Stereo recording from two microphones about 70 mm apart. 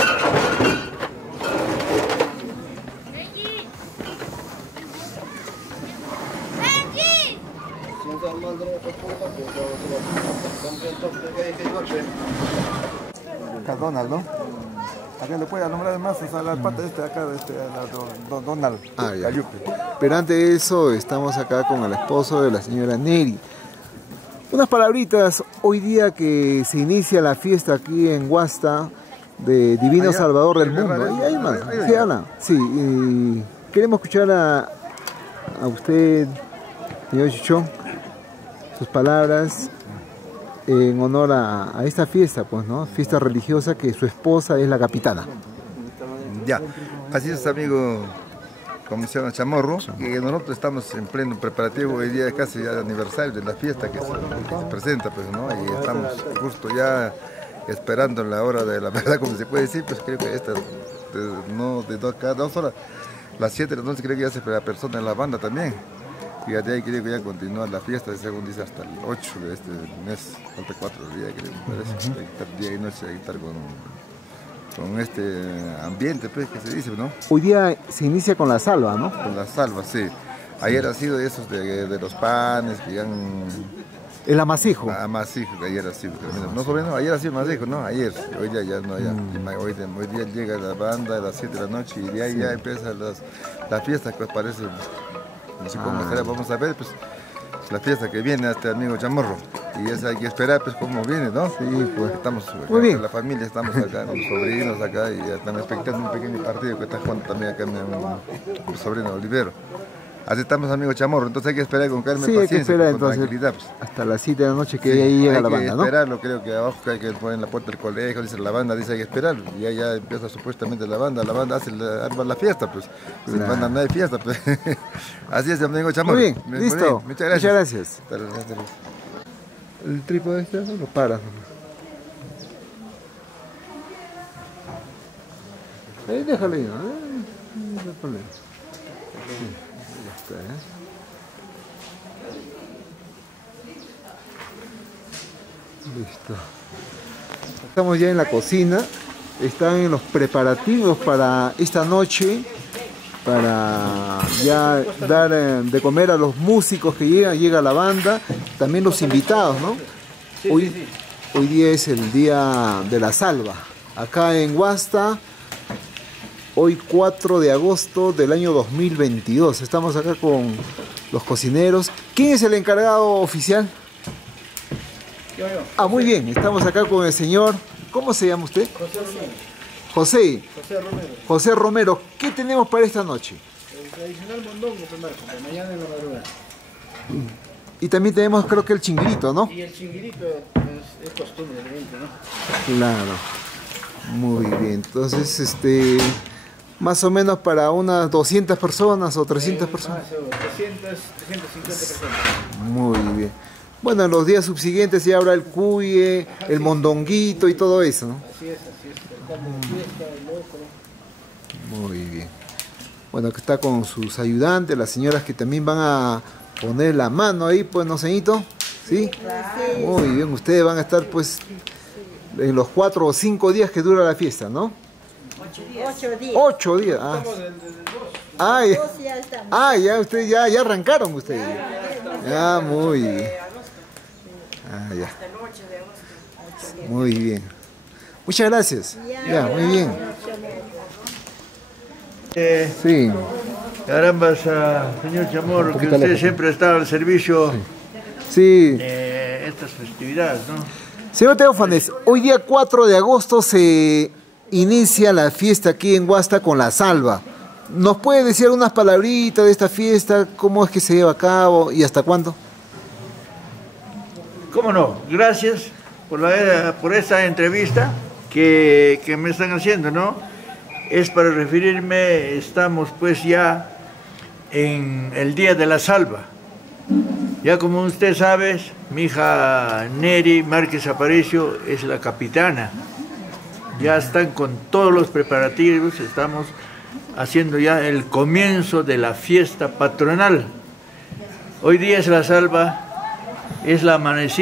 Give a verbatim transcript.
Donald, ¿no? Acá le puede nombrar más a la pata esta de acá, de este, a la Donald. Ah, ya. Pero antes de eso, estamos acá con el esposo de la señora Neri. Unas palabritas, hoy día que se inicia la fiesta aquí en Huasta de Divino Allá, Salvador del Mundo. ¿Y hay más? Sí, Ana. Sí, y queremos escuchar a, a usted, señor Chichón, sus palabras en honor a, a esta fiesta, pues, ¿no? Fiesta religiosa que su esposa es la capitana. Ya, así es, amigo, como se llama Chamorro, que nosotros estamos en pleno preparativo hoy día casi ya de aniversario de la fiesta que se, que se presenta, pues, ¿no? Y estamos justo ya esperando la hora de la verdad, como se puede decir, pues creo que esta, de, no, de dos, cada dos horas, las siete de la noche creo que ya se la persona en la banda también. Y de ahí creo que ya continúa la fiesta, según dice, hasta el ocho de este mes, falta cuatro días, creo, me parece. Hay que estar día y noche, hay que estar con, con este ambiente, pues, que se dice, ¿no? Hoy día se inicia con la salva, ¿no? Con la salva, sí. Ayer ha sido de esos de, de los panes que han... El amasijo. Amasijo, que ayer ha sido. No solo no, ayer ha sido amasijo, ¿no? Ayer, hoy día ya no, ya. Mm. Hoy, hoy día llega la banda a las siete de la noche y de ahí sí. Ya empieza las, la fiesta, que parece... No sé cómo será, vamos a ver, pues, la fiesta que viene a este amigo Chamorro. Y esa hay que esperar, pues, cómo viene, ¿no? Sí, pues. Estamos acá, muy bien. La familia estamos acá, los sobrinos acá, y ya están expectando un pequeño partido que está jugando también acá mi, mi sobrino Olivero. Así estamos, amigo Chamorro, entonces hay que esperar con calma y sí, paciencia, hay que esperar, con entonces, pues. Hasta las siete de la noche que sí, ahí llega la banda, ¿no? Hay que esperarlo, creo que abajo hay que poner en la puerta del colegio, dice la banda, dice hay que esperarlo, y ya, ya empieza supuestamente la banda, la banda hace la, arma la fiesta, pues, sin nah. banda no hay fiesta, pues. Así es, amigo Chamorro. Muy bien, Muy listo, bien. Muchas gracias. Muchas gracias. El trípode este lo para. Ahí déjalo ahí, ¿no? No problema. Sí. Listo. Estamos ya en la cocina, están en los preparativos para esta noche, para ya dar eh, de comer a los músicos que llegan, llega la banda, también los invitados, ¿no? Hoy, hoy día es el día de la salva, acá en Huasta. Hoy cuatro de agosto del año dos mil veintidós. Estamos acá con los cocineros. ¿Quién es el encargado oficial? Yo, yo. Ah, muy bien. Estamos acá con el señor... ¿Cómo se llama usted? José Romero. José. José Romero. José Romero. ¿Qué tenemos para esta noche? El tradicional mondongo, primero, de mañana en la madrugada. Y también tenemos, creo que el chinguirito, ¿no? Y el chinguirito es, es costumbre, ¿no? Claro. Muy bien. Entonces, este... más o menos para unas doscientas personas o trescientas eh, personas. trescientas, trescientas cincuenta personas. Muy bien. Bueno, en los días subsiguientes ya habrá el cuye, así el mondonguito y todo eso, ¿no? Así es, así es. El caldo de fiesta, el loco. Muy bien. Bueno, que está con sus ayudantes, las señoras que también van a poner la mano ahí, pues, ¿no, señorito? ¿Sí? Sí. Muy bien, ustedes van a estar, pues, en los cuatro o cinco días que dura la fiesta, ¿no? Ocho días. Ocho días. Ocho días. Ah, ah, ya. ah ya ustedes ya, ya arrancaron ustedes. Ya, muy bien. Ah, ya. Muy bien. Muchas gracias. Ya, muy bien. Eh, sí. Caramba, señor Chamorro, que usted siempre está al servicio sí. de estas festividades, ¿no? Señor Teófanes, hoy día cuatro de agosto se inicia la fiesta aquí en Huasta con la salva. ¿Nos puede decir unas palabritas de esta fiesta? ¿Cómo es que se lleva a cabo y hasta cuándo? ¿Cómo no? Gracias por, la, por esta entrevista que, que me están haciendo, ¿no? Es para referirme, estamos pues ya en el día de la salva. Ya como usted sabe, mi hija Neri Márquez Aparicio es la capitana. Ya están con todos los preparativos, estamos haciendo ya el comienzo de la fiesta patronal. Hoy día es la salva, es la amanecida.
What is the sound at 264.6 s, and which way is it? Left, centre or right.
A man's voice, centre.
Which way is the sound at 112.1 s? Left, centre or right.
Left.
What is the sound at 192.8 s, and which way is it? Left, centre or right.
Speech, centre.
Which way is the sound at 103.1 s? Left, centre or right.
Centre.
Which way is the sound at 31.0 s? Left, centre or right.
Left.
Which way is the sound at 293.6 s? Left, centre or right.
Centre.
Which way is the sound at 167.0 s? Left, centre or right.
Centre.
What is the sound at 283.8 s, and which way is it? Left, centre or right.
A man's voice, centre.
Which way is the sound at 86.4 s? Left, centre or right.
Left.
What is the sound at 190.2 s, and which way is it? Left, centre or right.
Speech, centre.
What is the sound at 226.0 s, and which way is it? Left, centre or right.
Speech, centre.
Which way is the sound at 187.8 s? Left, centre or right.
Centre.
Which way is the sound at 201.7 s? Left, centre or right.
Centre.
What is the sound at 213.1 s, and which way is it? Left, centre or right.
Speech, centre.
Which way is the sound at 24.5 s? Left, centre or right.
Left.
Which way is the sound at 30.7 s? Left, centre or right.
Centre.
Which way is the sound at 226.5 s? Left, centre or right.
Centre.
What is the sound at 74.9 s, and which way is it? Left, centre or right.
Speech, centre.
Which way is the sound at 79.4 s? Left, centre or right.
Centre.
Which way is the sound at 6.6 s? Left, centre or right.
Right.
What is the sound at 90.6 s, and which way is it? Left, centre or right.
Speech, centre.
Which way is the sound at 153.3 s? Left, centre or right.
Left.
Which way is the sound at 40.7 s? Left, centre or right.
Left.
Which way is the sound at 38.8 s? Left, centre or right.
Left.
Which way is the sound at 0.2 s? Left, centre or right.
Centre.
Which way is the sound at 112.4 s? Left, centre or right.
Centre.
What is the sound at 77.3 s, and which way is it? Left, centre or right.
Speech, left.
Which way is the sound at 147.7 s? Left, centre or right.
Centre.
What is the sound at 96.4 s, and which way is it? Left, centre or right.
Speech, centre.